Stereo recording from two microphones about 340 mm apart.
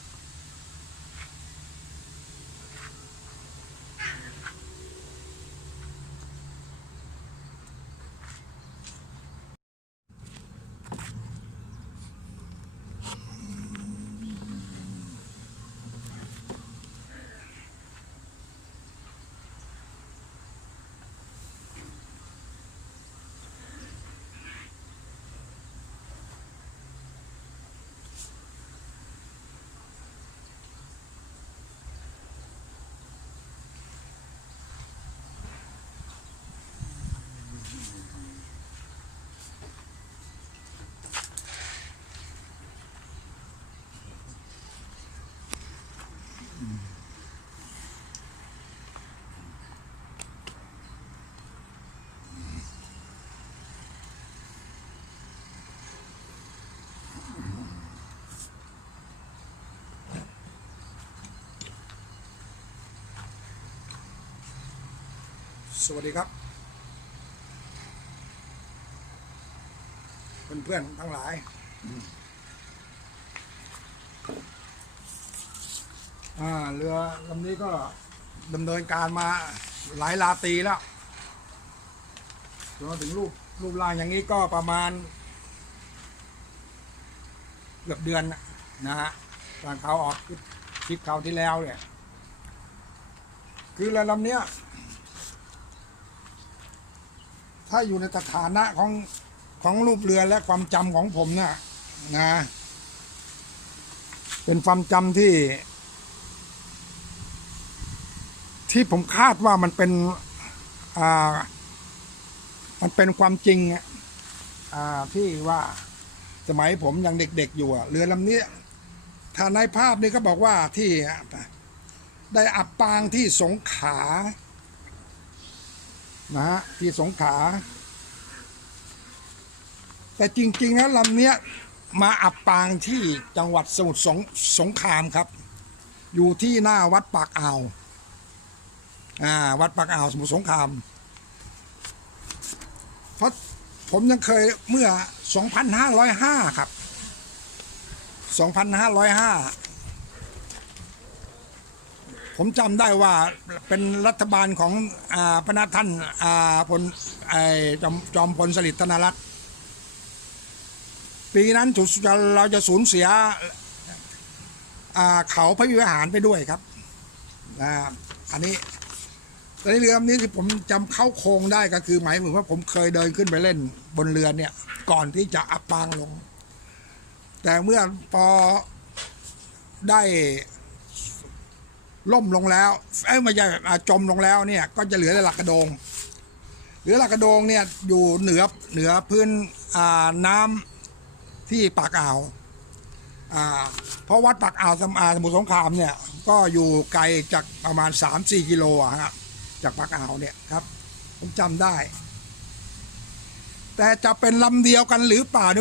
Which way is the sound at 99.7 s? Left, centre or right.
Left.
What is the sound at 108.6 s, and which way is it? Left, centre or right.
Speech, centre.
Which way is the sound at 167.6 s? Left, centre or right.
Left.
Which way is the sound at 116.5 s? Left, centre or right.
Centre.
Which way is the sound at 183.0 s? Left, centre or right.
Left.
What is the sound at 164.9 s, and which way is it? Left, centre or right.
Speech, left.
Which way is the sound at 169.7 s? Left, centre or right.
Left.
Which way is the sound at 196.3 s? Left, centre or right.
Left.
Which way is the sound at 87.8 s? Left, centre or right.
Centre.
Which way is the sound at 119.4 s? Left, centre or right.
Left.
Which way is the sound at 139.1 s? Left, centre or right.
Left.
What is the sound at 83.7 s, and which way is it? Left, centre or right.
Speech, centre.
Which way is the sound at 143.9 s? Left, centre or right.
Left.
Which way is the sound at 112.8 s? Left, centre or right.
Left.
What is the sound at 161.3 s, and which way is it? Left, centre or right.
Speech, left.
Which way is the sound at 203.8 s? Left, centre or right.
Left.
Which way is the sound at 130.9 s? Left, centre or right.
Left.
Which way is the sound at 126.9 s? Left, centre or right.
Left.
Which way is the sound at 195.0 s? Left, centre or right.
Left.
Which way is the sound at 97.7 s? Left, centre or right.
Centre.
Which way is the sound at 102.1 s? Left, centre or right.
Left.